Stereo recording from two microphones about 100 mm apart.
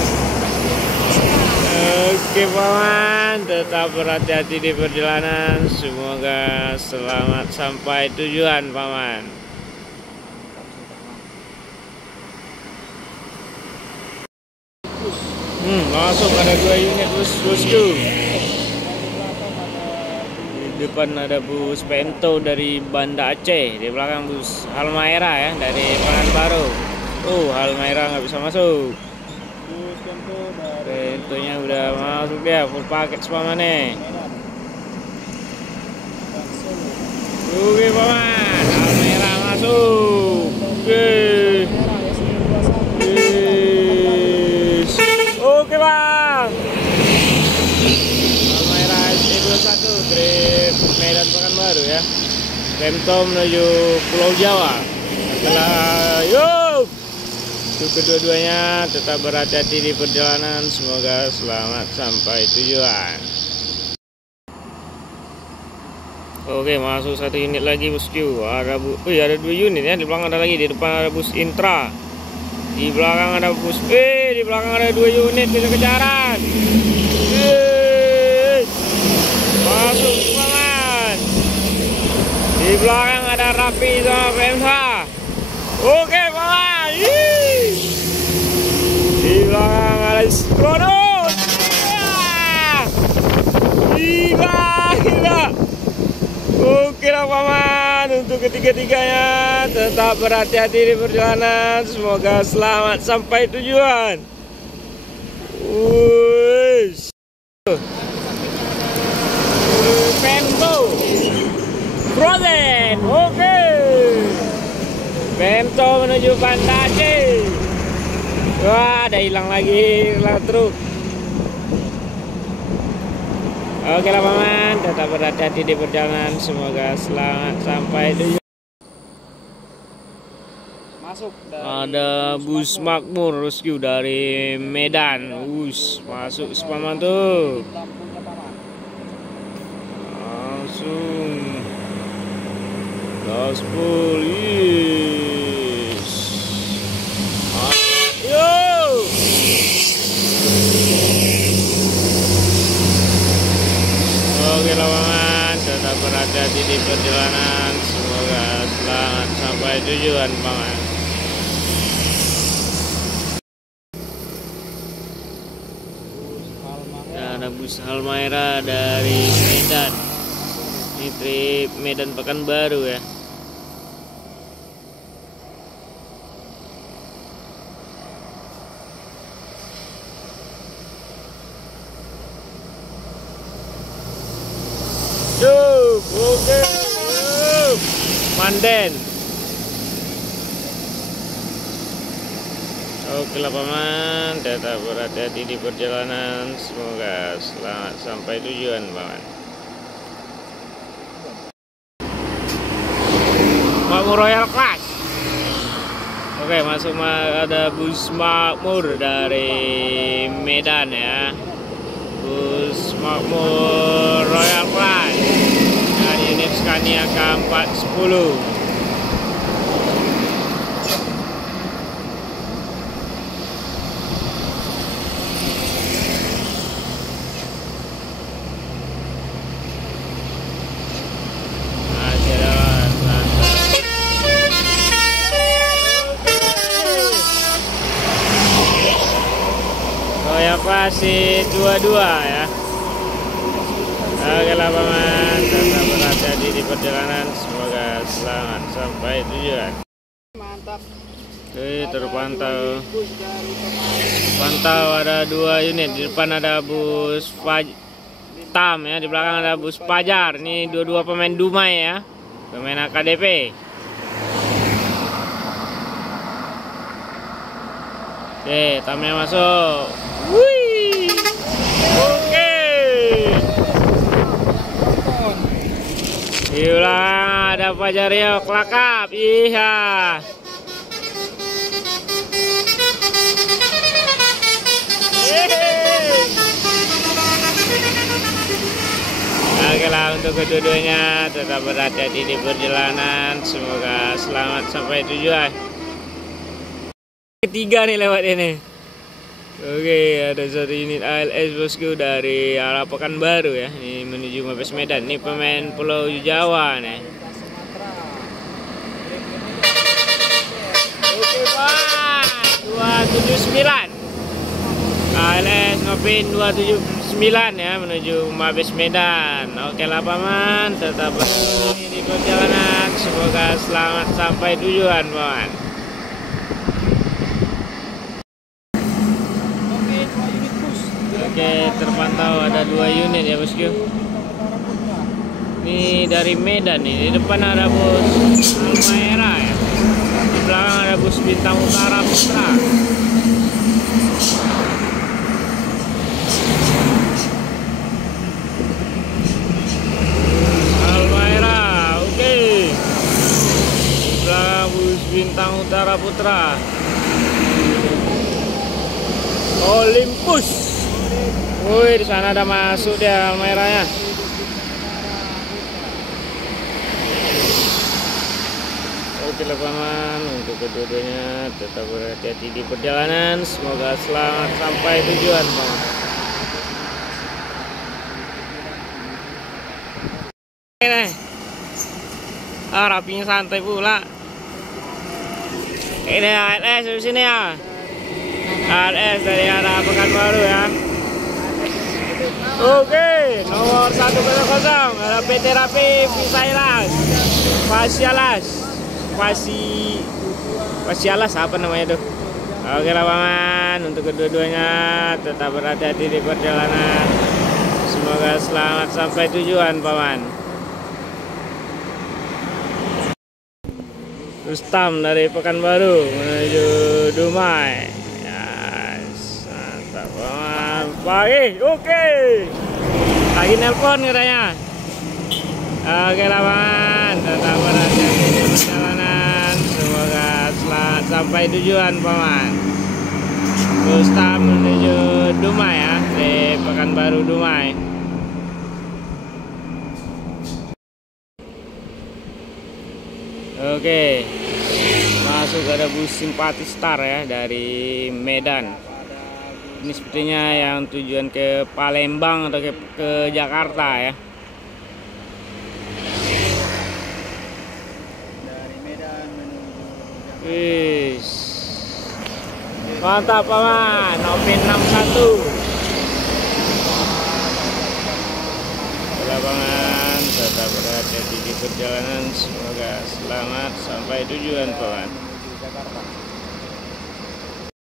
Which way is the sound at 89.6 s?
10° left (ahead or behind).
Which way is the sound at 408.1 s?
Centre (ahead or behind).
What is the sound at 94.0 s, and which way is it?
Vehicle, centre (ahead or behind).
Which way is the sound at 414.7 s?
20° left (ahead or behind).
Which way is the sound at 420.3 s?
20° left (ahead or behind).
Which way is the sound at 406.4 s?
Centre (ahead or behind).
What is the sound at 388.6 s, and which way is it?
Speech, centre (ahead or behind).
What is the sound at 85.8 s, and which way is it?
Vehicle, 5° left (ahead or behind).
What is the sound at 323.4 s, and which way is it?
Speech, 5° left (ahead or behind).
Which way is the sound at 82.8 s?
5° left (ahead or behind).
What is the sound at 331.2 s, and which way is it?
Vehicle, 25° left (ahead or behind).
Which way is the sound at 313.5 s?
Centre (ahead or behind).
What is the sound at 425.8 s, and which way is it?
Vehicle, 25° left (ahead or behind).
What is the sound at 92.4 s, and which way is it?
Cat, 5° left (ahead or behind).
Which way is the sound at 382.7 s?
5° left (ahead or behind).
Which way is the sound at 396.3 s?
20° left (ahead or behind).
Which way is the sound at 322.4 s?
Centre (ahead or behind).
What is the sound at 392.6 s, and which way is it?
Speech, 15° left (ahead or behind).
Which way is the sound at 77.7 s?
15° left (ahead or behind).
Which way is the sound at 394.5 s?
30° left (ahead or behind).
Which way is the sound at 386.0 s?
10° right (ahead or behind).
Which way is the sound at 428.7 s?
20° left (ahead or behind).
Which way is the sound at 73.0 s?
10° left (ahead or behind).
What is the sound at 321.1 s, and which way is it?
Speech, 45° right (ahead or behind).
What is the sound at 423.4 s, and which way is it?
Speech, 20° left (ahead or behind).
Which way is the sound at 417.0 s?
20° left (ahead or behind).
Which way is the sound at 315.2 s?
5° left (ahead or behind).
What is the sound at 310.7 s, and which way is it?
Vehicle, 5° left (ahead or behind).